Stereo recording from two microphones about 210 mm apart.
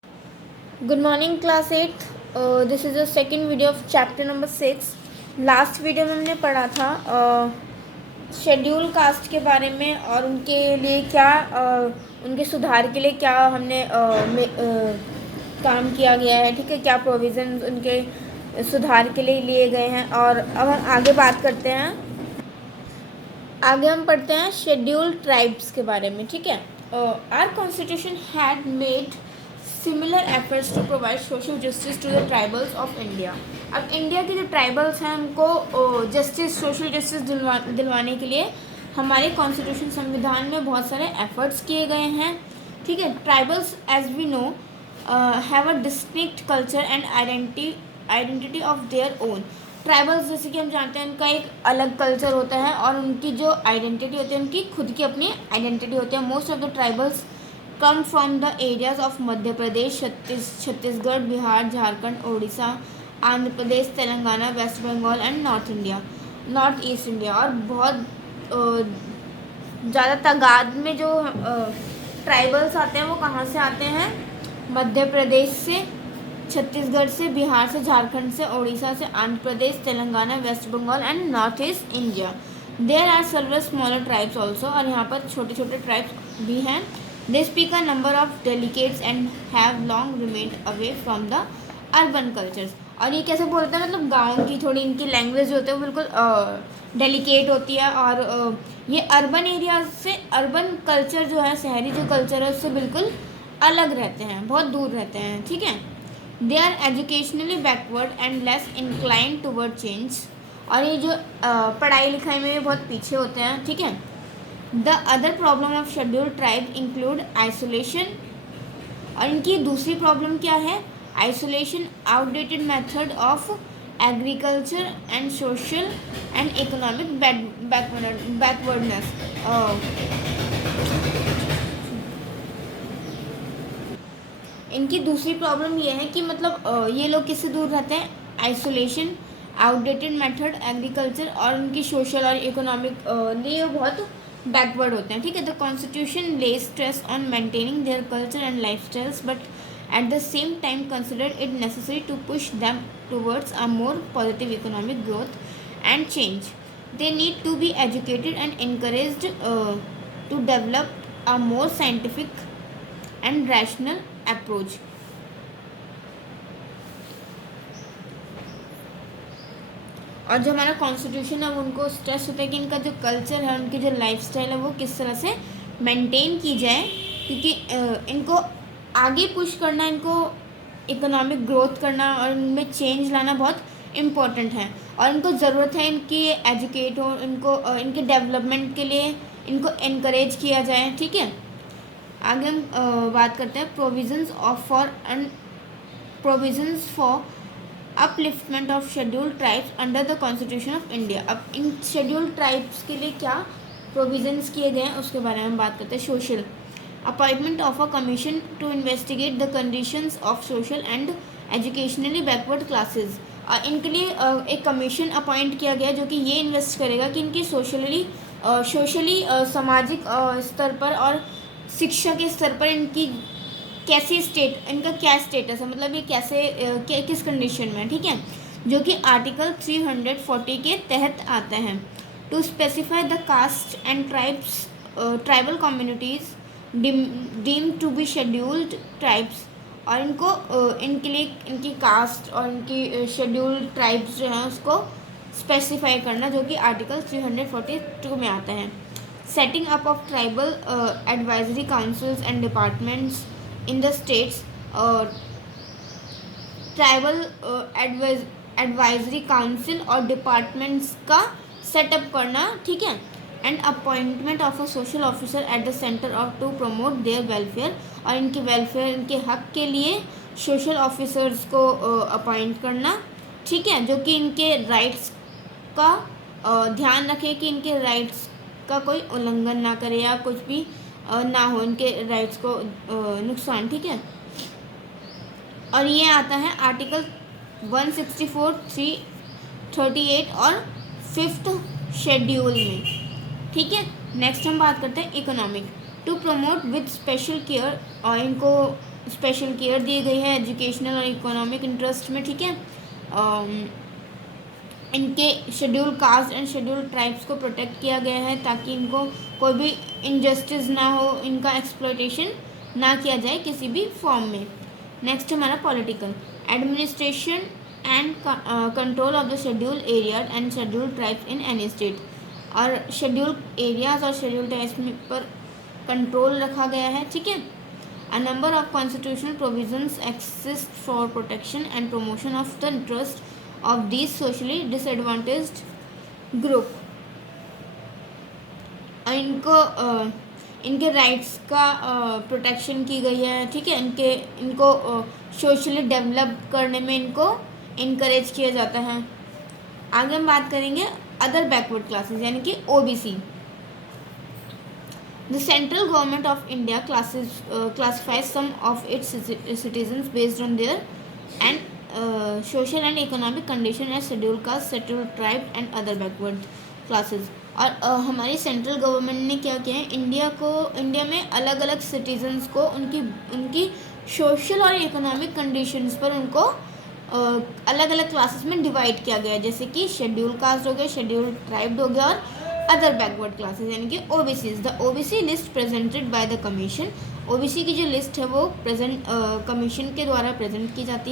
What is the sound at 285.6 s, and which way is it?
A woman's voice, 30° right (ahead or behind).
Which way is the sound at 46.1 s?
30° right (ahead or behind).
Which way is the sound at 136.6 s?
30° right (ahead or behind).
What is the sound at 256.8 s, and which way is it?
A woman's voice, 30° right (ahead or behind).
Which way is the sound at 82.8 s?
30° right (ahead or behind).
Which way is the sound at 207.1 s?
35° right (ahead or behind).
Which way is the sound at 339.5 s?
30° right (ahead or behind).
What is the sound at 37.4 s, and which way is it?
A woman's voice, 30° right (ahead or behind).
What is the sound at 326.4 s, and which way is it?
A woman's voice, 30° right (ahead or behind).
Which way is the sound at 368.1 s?
30° right (ahead or behind).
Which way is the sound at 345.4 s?
30° right (ahead or behind).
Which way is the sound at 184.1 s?
35° right (ahead or behind).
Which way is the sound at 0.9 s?
20° right (ahead or behind).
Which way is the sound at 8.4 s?
25° right (ahead or behind).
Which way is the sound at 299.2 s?
30° right (ahead or behind).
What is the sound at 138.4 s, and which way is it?
A woman's voice, 30° right (ahead or behind).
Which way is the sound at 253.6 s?
30° right (ahead or behind).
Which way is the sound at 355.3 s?
30° right (ahead or behind).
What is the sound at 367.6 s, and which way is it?
A woman's voice, 25° right (ahead or behind).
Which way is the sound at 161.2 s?
30° right (ahead or behind).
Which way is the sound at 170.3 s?
45° right (ahead or behind).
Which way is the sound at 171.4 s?
25° right (ahead or behind).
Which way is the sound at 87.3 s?
30° right (ahead or behind).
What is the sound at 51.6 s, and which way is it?
A woman's voice, 10° right (ahead or behind).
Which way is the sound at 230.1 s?
30° right (ahead or behind).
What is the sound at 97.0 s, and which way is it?
A woman's voice, 30° right (ahead or behind).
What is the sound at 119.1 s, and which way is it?
A woman's voice, 30° right (ahead or behind).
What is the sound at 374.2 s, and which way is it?
A woman's voice, 30° right (ahead or behind).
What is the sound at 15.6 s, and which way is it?
A woman's voice, 30° right (ahead or behind).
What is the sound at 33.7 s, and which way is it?
A woman's voice, 15° right (ahead or behind).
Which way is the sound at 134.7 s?
40° right (ahead or behind).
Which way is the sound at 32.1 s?
40° right (ahead or behind).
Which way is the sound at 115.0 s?
30° right (ahead or behind).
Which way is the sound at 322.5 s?
30° right (ahead or behind).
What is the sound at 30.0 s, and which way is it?
A woman's voice, 30° right (ahead or behind).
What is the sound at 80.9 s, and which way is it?
A woman's voice, 10° right (ahead or behind).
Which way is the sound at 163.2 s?
35° right (ahead or behind).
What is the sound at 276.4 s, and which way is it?
A woman's voice, 30° right (ahead or behind).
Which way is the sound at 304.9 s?
30° right (ahead or behind).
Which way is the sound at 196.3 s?
35° right (ahead or behind).